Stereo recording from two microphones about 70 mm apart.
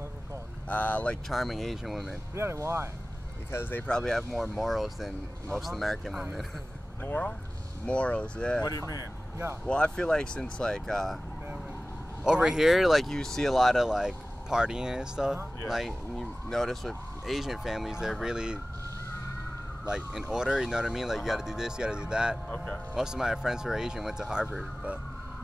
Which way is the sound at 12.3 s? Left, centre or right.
Centre.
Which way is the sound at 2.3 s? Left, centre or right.
Right.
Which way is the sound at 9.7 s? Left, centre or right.
Centre.